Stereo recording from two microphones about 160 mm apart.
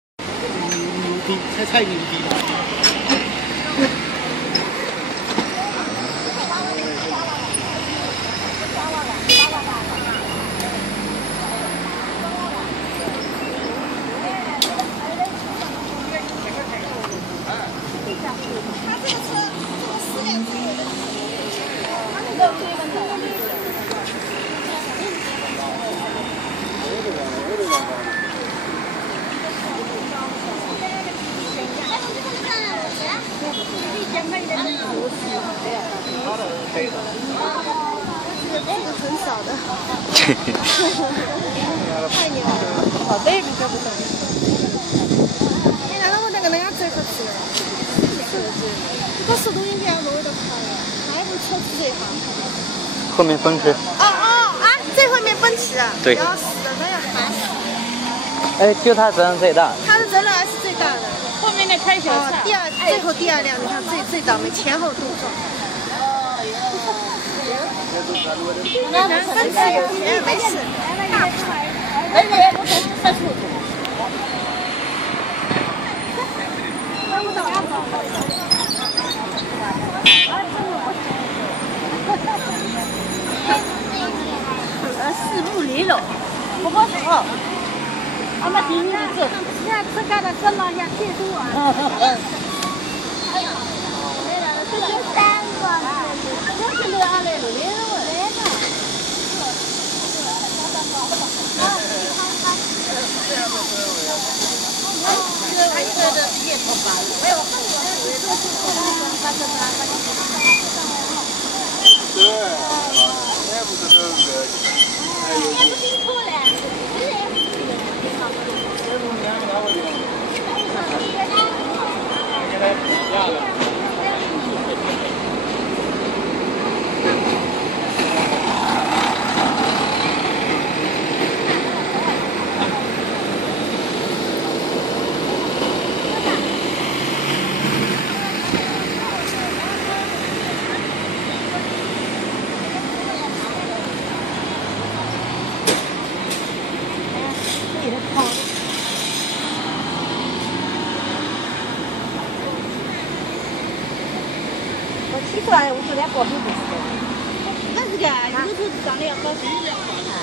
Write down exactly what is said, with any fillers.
牛逼，太太牛逼了！他这个车，这个四辆车有的，他那个这个。 很少的，太牛了！好的，比较不懂。哎，难道我那个人家最合适了？这速度应该要多的快了，还不车子这一行。后面奔驰。哦哦啊！最后面奔驰啊！对。要死了，那要烦死。哎，就它责任最大。它的责任还是最大的。后面那开小车。第二，最后第二辆，你看最最倒霉，前后都撞。 那奔驰有钱没事，大牌。哎，我我才三十五。看不到。呃，四路离了，不好走。俺们第一个走。现在自家的身上像铁路啊。嗯嗯嗯。哎呀，这就三个，这是二来路的。 我起出来，我昨天搞不住。那是个，有头长得要高。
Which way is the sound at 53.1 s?
15° left (ahead or behind).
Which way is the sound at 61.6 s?
40° left (ahead or behind).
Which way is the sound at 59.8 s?
30° left (ahead or behind).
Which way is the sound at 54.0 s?
30° left (ahead or behind).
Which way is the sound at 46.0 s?
55° left (ahead or behind).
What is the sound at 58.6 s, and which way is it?
Speech, 20° left (ahead or behind).